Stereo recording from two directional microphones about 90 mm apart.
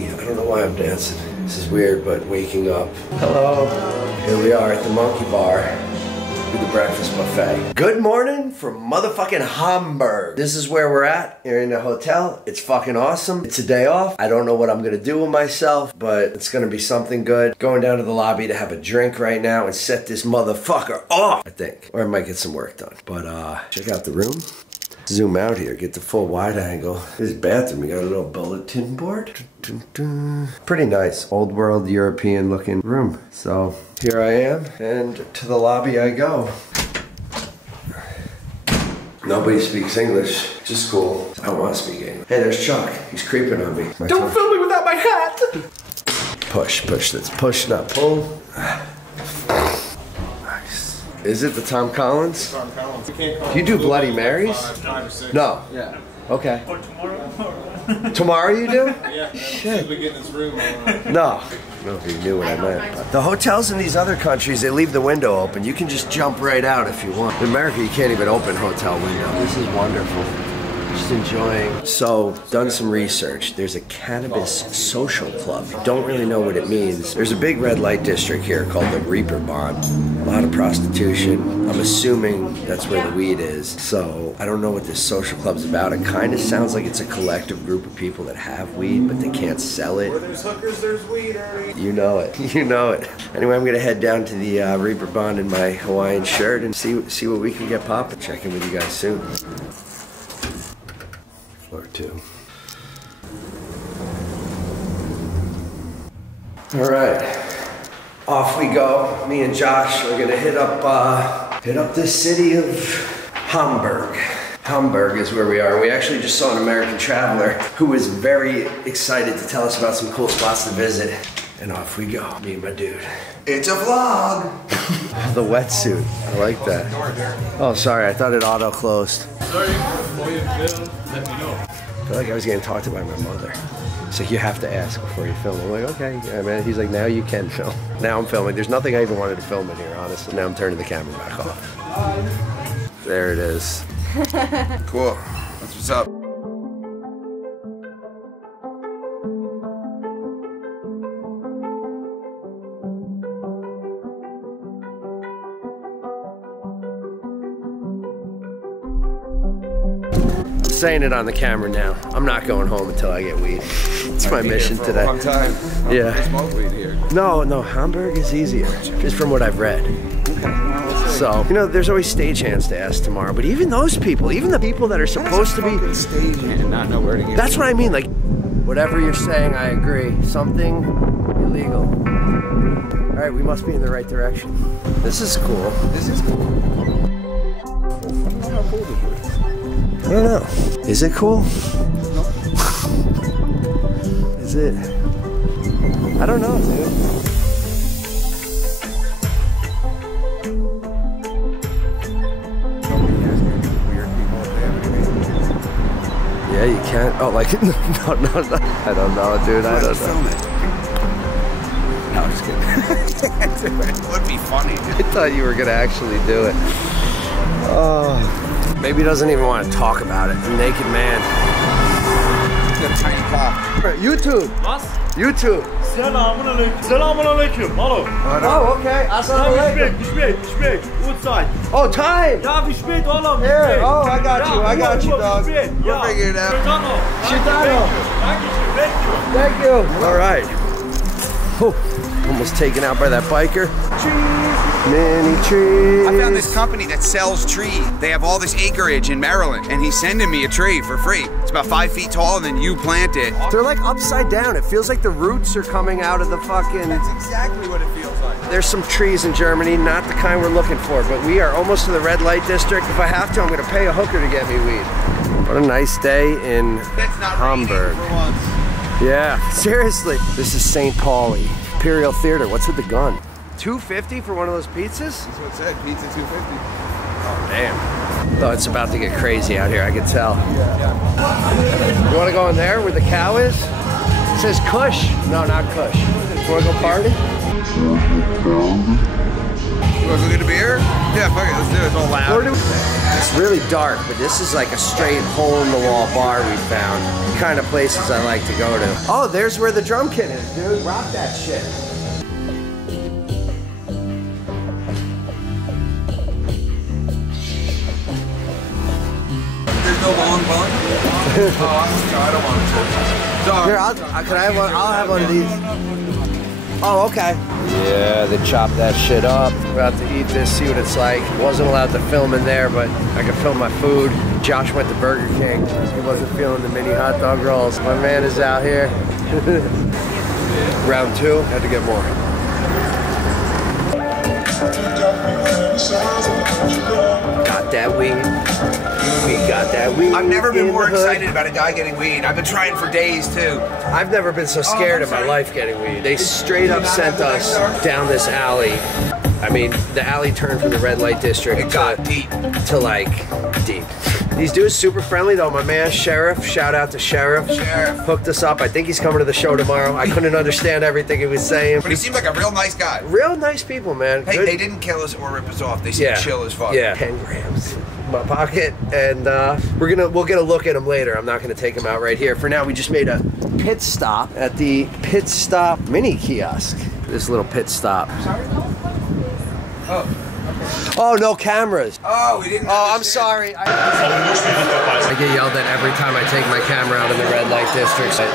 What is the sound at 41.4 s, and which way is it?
Speech, centre (ahead or behind).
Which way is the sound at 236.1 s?
10° left (ahead or behind).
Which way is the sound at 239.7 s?
5° right (ahead or behind).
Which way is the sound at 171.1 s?
Centre (ahead or behind).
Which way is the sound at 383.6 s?
5° left (ahead or behind).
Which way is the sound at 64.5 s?
Centre (ahead or behind).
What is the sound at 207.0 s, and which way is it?
Speech, 5° left (ahead or behind).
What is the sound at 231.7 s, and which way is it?
A man's voice, 10° right (ahead or behind).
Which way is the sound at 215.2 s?
5° left (ahead or behind).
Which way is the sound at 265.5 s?
Centre (ahead or behind).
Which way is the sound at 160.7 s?
15° right (ahead or behind).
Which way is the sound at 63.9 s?
20° left (ahead or behind).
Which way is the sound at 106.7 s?
5° left (ahead or behind).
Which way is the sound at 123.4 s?
Centre (ahead or behind).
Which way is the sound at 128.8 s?
30° right (ahead or behind).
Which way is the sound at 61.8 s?
Centre (ahead or behind).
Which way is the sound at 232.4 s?
30° left (ahead or behind).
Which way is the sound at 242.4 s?
Centre (ahead or behind).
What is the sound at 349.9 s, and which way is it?
Speech, 5° right (ahead or behind).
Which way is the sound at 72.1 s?
Centre (ahead or behind).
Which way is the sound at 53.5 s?
Centre (ahead or behind).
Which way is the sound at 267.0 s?
10° left (ahead or behind).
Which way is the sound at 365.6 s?
5° left (ahead or behind).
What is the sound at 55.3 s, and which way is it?
Speech, 5° right (ahead or behind).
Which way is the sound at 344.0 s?
5° right (ahead or behind).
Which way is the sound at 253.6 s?
40° right (ahead or behind).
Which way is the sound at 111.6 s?
5° left (ahead or behind).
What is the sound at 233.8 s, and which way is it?
Speech, 5° right (ahead or behind).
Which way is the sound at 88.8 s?
Centre (ahead or behind).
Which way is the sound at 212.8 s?
35° left (ahead or behind).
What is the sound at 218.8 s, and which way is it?
Speech, 5° right (ahead or behind).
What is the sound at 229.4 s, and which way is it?
Speech, 10° left (ahead or behind).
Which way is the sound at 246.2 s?
20° right (ahead or behind).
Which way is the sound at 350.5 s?
20° left (ahead or behind).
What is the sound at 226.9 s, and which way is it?
Speech, 5° left (ahead or behind).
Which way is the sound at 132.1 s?
Centre (ahead or behind).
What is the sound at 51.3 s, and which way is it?
Speech, centre (ahead or behind).